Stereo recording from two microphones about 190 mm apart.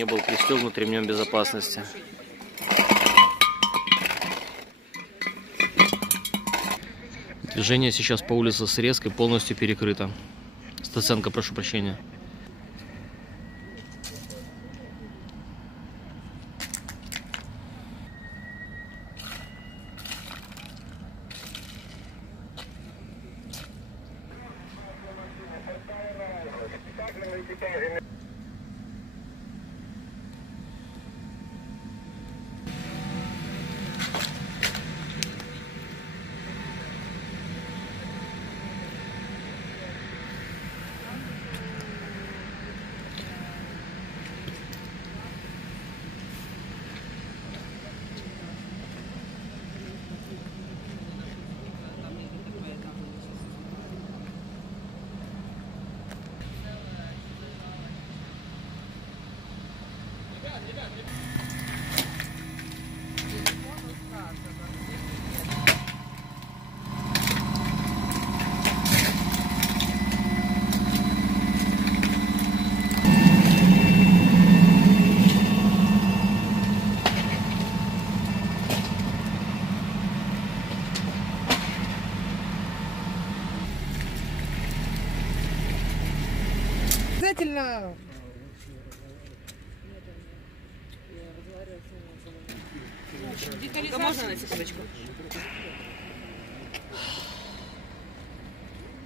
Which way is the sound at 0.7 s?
5° right (ahead or behind).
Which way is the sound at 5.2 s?
70° right (ahead or behind).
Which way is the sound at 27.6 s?
50° left (ahead or behind).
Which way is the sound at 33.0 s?
65° left (ahead or behind).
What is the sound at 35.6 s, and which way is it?
Vehicle, 70° left (ahead or behind).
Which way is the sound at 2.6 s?
45° right (ahead or behind).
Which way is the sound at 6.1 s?
45° right (ahead or behind).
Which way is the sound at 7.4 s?
5° right (ahead or behind).